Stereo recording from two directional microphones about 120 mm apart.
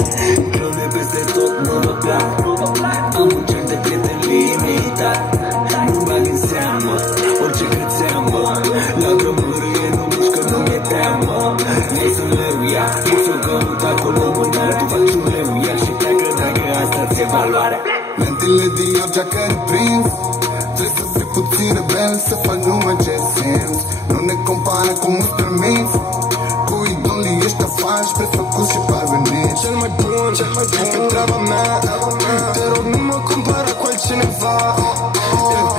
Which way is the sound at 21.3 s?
25° right (ahead or behind).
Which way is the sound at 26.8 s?
25° right (ahead or behind).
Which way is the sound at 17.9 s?
20° right (ahead or behind).